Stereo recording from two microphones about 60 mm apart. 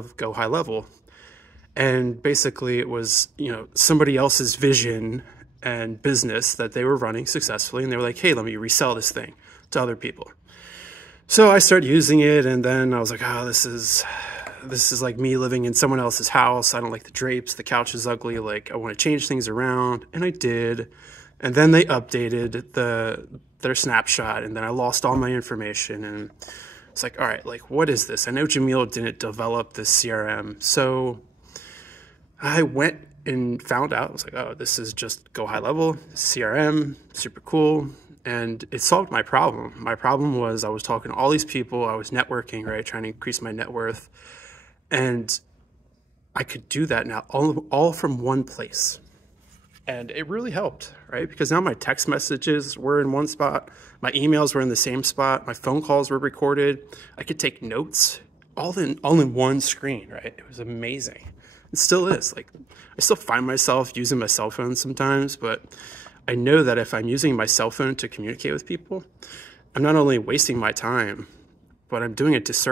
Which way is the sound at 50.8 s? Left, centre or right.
Left.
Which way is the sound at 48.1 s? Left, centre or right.
Left.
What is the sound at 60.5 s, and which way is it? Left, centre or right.
Speech, left.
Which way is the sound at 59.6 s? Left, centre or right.
Centre.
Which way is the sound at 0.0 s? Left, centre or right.
Left.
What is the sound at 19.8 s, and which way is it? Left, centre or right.
Speech, left.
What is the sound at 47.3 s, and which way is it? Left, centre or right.
Speech, left.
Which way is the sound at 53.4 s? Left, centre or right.
Left.